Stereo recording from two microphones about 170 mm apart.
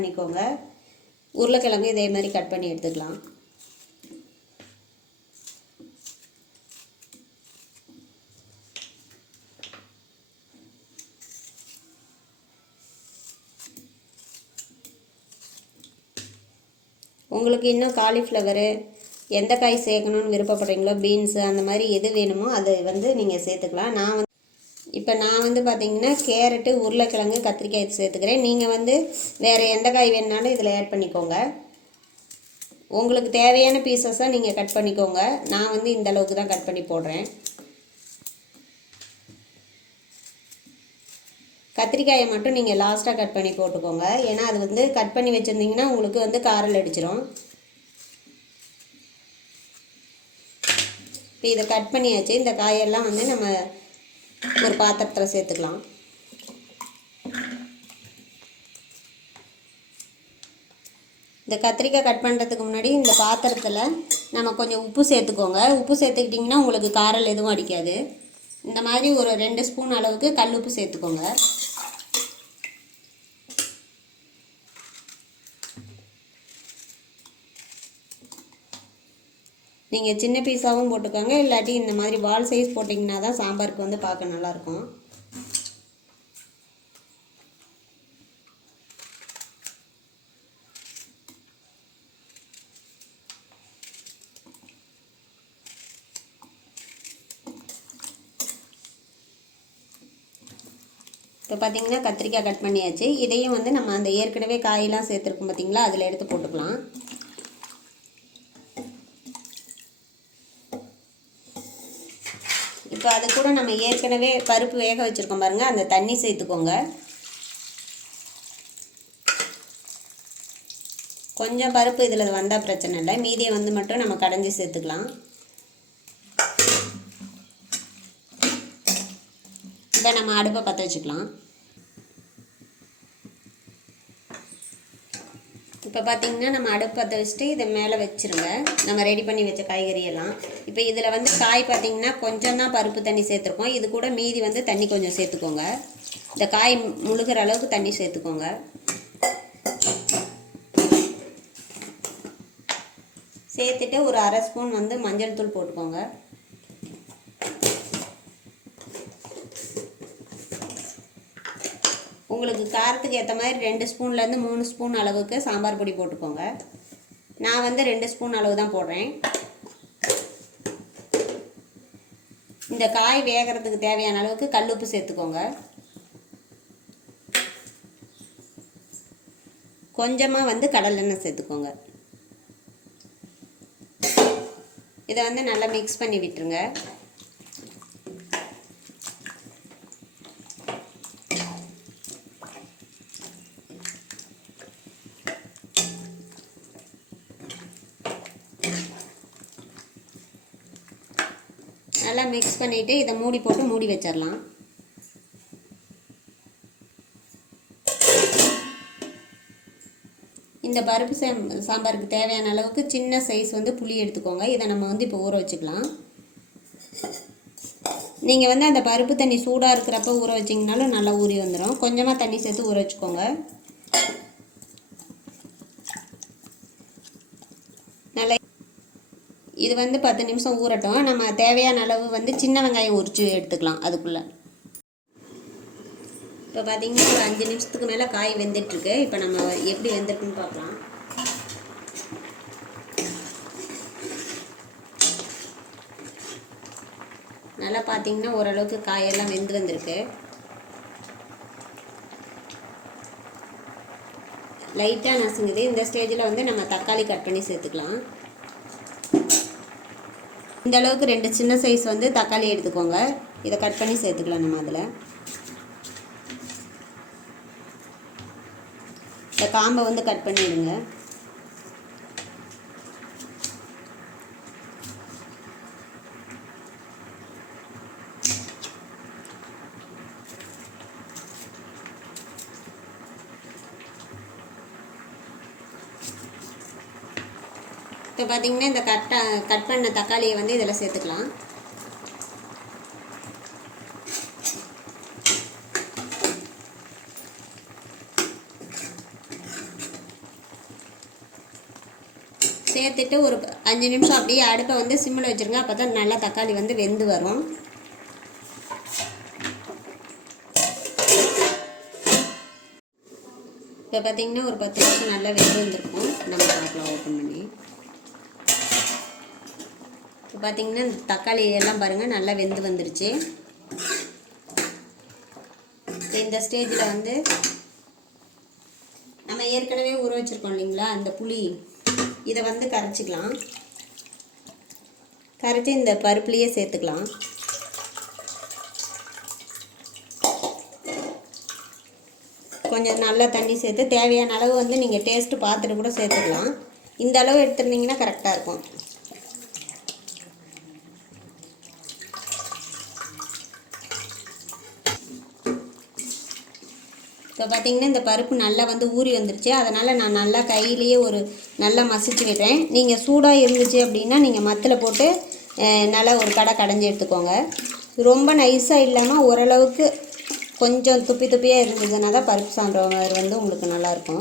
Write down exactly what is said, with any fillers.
பண்ணிக்கோங்க. உருளைக்கிழங்கு இதே மாதிரி கட் பண்ணி எடுத்துக்கலாம். உங்களுக்கு இன்னும் காலிஃப்ளவரு எந்த காய் சேர்க்கணும்னு விருப்பப்படுறீங்களோ, பீன்ஸு அந்த மாதிரி எது வேணுமோ அது வந்து நீங்கள் சேர்த்துக்கலாம். நான் வந்து இப்போ நான் வந்து பார்த்திங்கன்னா கேரட்டு, உருளைக்கிழங்கு, கத்திரிக்காய் சேர்த்துக்கிறேன். நீங்கள் வந்து வேறு எந்த காய் வேணுனாலும் இதில் ஆட் பண்ணிக்கோங்க. உங்களுக்கு தேவையான பீசஸாக நீங்கள் கட் பண்ணிக்கோங்க. நான் வந்து இந்த அளவுக்கு தான் கட் பண்ணி போடுறேன். கத்திரிக்காயை மட்டும் நீங்கள் லாஸ்ட்டாக கட் பண்ணி போட்டுக்கோங்க. ஏன்னா அது வந்து கட் பண்ணி வச்சுருந்தீங்கன்னா உங்களுக்கு வந்து காரல் அடிச்சிடும். இப்போ இதை கட் பண்ணியாச்சு. இந்த காயெல்லாம் வந்து நம்ம ஒரு பாத்திரத்தில் சேர்த்துக்கலாம். இந்த கத்திரிக்காய் கட் பண்ணுறதுக்கு முன்னாடி இந்த பாத்திரத்தில் நம்ம கொஞ்சம் உப்பு சேர்த்துக்கோங்க. உப்பு சேர்த்துக்கிட்டிங்கன்னா உங்களுக்கு காரல் எதுவும் அடிக்காது. இந்த மாதிரி ஒரு ரெண்டு ஸ்பூன் அளவுக்கு கல் உப்பு சேர்த்துக்கோங்க. நீங்கள் சின்ன பீஸாகவும் போட்டுக்கோங்க, இல்லாட்டி இந்த மாதிரி வால் சைஸ் போட்டிங்கன்னா தான் சாம்பாருக்கு வந்து பார்க்க நல்லாயிருக்கும். இப்போ பார்த்திங்கன்னா கத்திரிக்காய் கட் பண்ணியாச்சு. இதையும் வந்து நம்ம அந்த ஏற்கனவே காயெல்லாம் சேர்த்துருக்கோம் பார்த்திங்களா, அதில் எடுத்து போட்டுக்கலாம். இப்போ அது கூட நம்ம ஏற்கனவே பருப்பு வேக வச்சுருக்கோம் பாருங்கள், அந்த தண்ணி சேர்த்துக்கோங்க. கொஞ்சம் பருப்பு இதில் வந்தால் பிரச்சனை இல்லை, மீதியை வந்து மட்டும் நம்ம கடைஞ்சி சேர்த்துக்கலாம். இப்போ நம்ம அடுப்பை பற்ற வச்சுக்கலாம். இப்போ பார்த்திங்கன்னா நம்ம அடுப்பு பற்ற வச்சுட்டு இதை மேலே வச்சுருங்க. நம்ம ரெடி பண்ணி வச்ச காய்கறியெல்லாம் இப்போ இதில் வந்து காய் பார்த்திங்கன்னா கொஞ்சம் தான் பருப்பு தண்ணி சேர்த்துருக்கோம். இது கூட மீதி வந்து தண்ணி கொஞ்சம் சேர்த்துக்கோங்க. இந்த காய் முழுகிற அளவுக்கு தண்ணி சேர்த்துக்கோங்க. சேர்த்துட்டு ஒரு அரை ஸ்பூன் வந்து மஞ்சள் தூள் போட்டுக்கோங்க. உங்களுக்கு காரத்துக்கு ஏற்ற மாதிரி ரெண்டு ஸ்பூன்லேருந்து மூணு ஸ்பூன் அளவுக்கு சாம்பார் பொடி போட்டுக்கோங்க. நான் வந்து ரெண்டு ஸ்பூன் அளவு தான் போடுறேன். இந்த காய் வேகிறதுக்கு தேவையான அளவுக்கு கல்லுப்பு சேர்த்துக்கோங்க. கொஞ்சமாக வந்து கடலெண்ணெய் சேர்த்துக்கோங்க. இதை வந்து நல்லா மிக்ஸ் பண்ணி விட்டுருங்க. நல்லா மிக்ஸ் பண்ணிவிட்டு இதை மூடி போட்டு மூடி வச்சிடலாம். இந்த பருப்பு சாம்பாருக்கு தேவையான அளவுக்கு சின்ன சைஸ் வந்து புளி எடுத்துக்கோங்க. இதை நம்ம வந்து இப்போ ஊற வச்சுக்கலாம். நீங்கள் வந்து அந்த பருப்பு தண்ணி சூடாக இருக்கிறப்ப ஊற வச்சிங்கனாலும் நல்லா ஊறி வந்துடும். கொஞ்சமாக தண்ணி சேர்த்து ஊற வச்சுக்கோங்க. நல்லா இது வந்து பத்து நிமிஷம் ஊறட்டும். நம்ம தேவையான அளவு வந்து சின்ன வெங்காயம் உரித்து எடுத்துக்கலாம் அதுக்குள்ளே. இப்போ பார்த்தீங்கன்னா ஒரு அஞ்சு நிமிஷத்துக்கு மேலே காய் வெந்துட்டுருக்கு. இப்போ நம்ம எப்படி வெந்திருக்குன்னு பார்க்கலாம். நல்லா பார்த்தீங்கன்னா ஓரளவுக்கு காயெல்லாம் வெந்து வந்திருக்கு. லைட்டாக நசுங்குது. இந்த ஸ்டேஜில் வந்து நம்ம தக்காளி கட் பண்ணி சேர்த்துக்கலாம். இந்த அளவுக்கு ரெண்டு சின்ன சைஸ் வந்து தக்காளி எடுத்துக்கோங்க. இதை கட் பண்ணி சேர்த்துக்கலாம் நம்ம அதில். இந்த காம்பை வந்து கட் பண்ணிடுங்க. இப்போ பார்த்தீங்கன்னா இந்த கட்டை கட் பண்ண தக்காளியை வந்து இதில் சேர்த்துக்கலாம். சேர்த்துட்டு ஒரு அஞ்சு நிமிஷம் அப்படியே அடுப்பை வந்து சிம்மில் வச்சுருங்க. அப்போ தான் நல்லா தக்காளி வந்து வெந்து வரும். இப்போ பார்த்தீங்கன்னா ஒரு பத்து நிமிஷம் நல்லா வெந்து வந்துருக்கும். நம்ம பார்க்கலாம் ஓப்பன் பண்ணி. இப்போ பார்த்தீங்கன்னா தக்காளி எல்லாம் பாருங்கள் நல்லா வெந்து வந்துருச்சு. இப்போ இந்த ஸ்டேஜில் வந்து நம்ம ஏற்கனவே ஊற வச்சுருக்கோம் இல்லைங்களா அந்த புளி, இதை வந்து கரைச்சிக்கலாம். கரைச்சி இந்த பருப்புலேயே சேர்த்துக்கலாம். கொஞ்சம் நல்லா தண்ணி சேர்த்து தேவையான அளவு வந்து நீங்கள் டேஸ்ட்டு பார்த்துட்டு கூட சேர்த்துக்கலாம். இந்த அளவு எடுத்துருந்தீங்கன்னா கரெக்டாக இருக்கும். இப்போ பார்த்தீங்கன்னா இந்த பருப்பு நல்லா வந்து ஊறி வந்துருச்சு. அதனால் நான் நல்லா கையிலேயே ஒரு நல்லா மசிச்சு விடுறேன். நீங்கள் சூடாக இருந்துச்சு அப்படின்னா நீங்கள் மத்தில் போட்டு நல்லா ஒரு கடை கடைஞ்சி எடுத்துக்கோங்க. ரொம்ப நைஸாக இல்லாமல் ஓரளவுக்கு கொஞ்சம் துப்பி துப்பியாக இருந்ததுன்னா தான் பருப்பு சாம்பார் வந்து உங்களுக்கு நல்லாயிருக்கும்.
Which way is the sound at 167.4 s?
65° left (ahead or behind).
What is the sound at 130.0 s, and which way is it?
A woman's voice, 45° left (ahead or behind).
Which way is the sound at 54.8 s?
65° left (ahead or behind).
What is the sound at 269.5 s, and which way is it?
A woman's voice, 45° left (ahead or behind).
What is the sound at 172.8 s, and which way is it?
A woman's voice, 60° left (ahead or behind).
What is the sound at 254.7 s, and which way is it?
A woman's voice, 40° left (ahead or behind).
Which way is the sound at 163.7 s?
60° left (ahead or behind).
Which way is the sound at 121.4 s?
30° left (ahead or behind).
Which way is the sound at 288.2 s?
60° left (ahead or behind).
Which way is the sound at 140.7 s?
55° left (ahead or behind).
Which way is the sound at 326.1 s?
65° left (ahead or behind).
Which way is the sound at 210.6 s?
65° left (ahead or behind).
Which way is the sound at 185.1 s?
60° left (ahead or behind).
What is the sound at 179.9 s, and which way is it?
A woman's voice, 50° left (ahead or behind).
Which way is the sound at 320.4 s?
65° left (ahead or behind).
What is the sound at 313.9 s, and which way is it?
Speech, 50° left (ahead or behind).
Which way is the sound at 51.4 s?
60° left (ahead or behind).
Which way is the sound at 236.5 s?
60° left (ahead or behind).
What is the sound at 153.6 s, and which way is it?
A woman's voice, 65° left (ahead or behind).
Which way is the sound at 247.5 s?
65° left (ahead or behind).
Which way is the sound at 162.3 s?
55° left (ahead or behind).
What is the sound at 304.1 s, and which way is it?
A woman's voice, 55° left (ahead or behind).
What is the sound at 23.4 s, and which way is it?
A woman's voice, 60° left (ahead or behind).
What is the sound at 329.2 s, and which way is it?
A woman's voice, 75° left (ahead or behind).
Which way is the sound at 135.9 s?
60° left (ahead or behind).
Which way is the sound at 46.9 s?
60° left (ahead or behind).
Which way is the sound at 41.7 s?
60° left (ahead or behind).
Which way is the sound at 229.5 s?
55° left (ahead or behind).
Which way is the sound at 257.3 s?
45° left (ahead or behind).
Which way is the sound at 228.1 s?
50° left (ahead or behind).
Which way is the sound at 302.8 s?
60° left (ahead or behind).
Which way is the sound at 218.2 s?
60° left (ahead or behind).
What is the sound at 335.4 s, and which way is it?
Speech, 65° left (ahead or behind).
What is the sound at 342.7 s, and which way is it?
A woman's voice, 60° left (ahead or behind).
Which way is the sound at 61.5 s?
50° left (ahead or behind).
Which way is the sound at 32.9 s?
60° left (ahead or behind).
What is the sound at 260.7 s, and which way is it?
A woman's voice, 40° left (ahead or behind).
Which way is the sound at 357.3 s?
65° left (ahead or behind).